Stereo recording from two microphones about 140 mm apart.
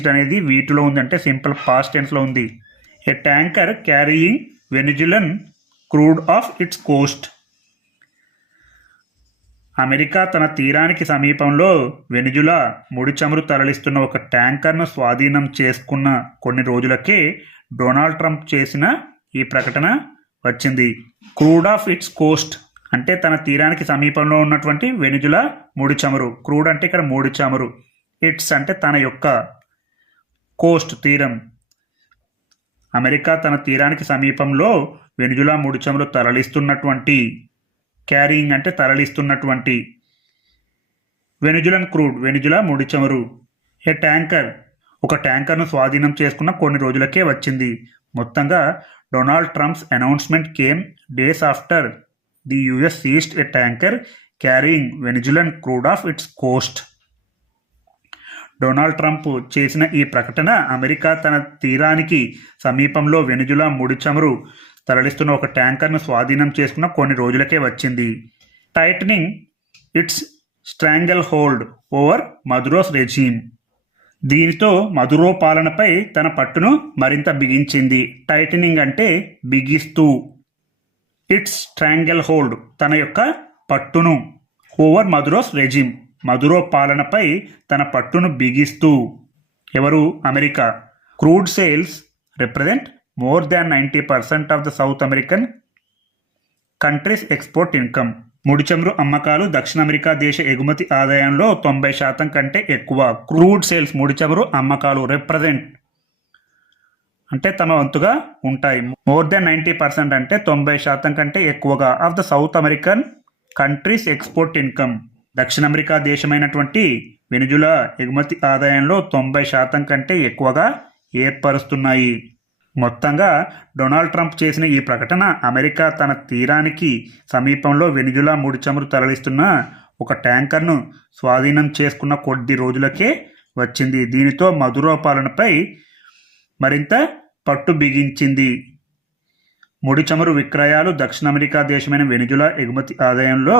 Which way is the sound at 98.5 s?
55° right (ahead or behind).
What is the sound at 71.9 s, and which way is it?
Speech, 40° right (ahead or behind).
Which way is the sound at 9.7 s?
55° right (ahead or behind).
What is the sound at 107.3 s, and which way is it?
Speech, 40° right (ahead or behind).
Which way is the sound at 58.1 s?
40° right (ahead or behind).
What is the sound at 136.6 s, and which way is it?
Speech, 35° right (ahead or behind).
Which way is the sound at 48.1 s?
45° right (ahead or behind).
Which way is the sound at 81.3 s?
45° right (ahead or behind).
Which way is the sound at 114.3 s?
45° right (ahead or behind).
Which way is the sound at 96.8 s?
30° right (ahead or behind).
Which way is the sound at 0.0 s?
40° right (ahead or behind).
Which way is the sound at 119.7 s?
40° right (ahead or behind).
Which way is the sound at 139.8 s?
35° right (ahead or behind).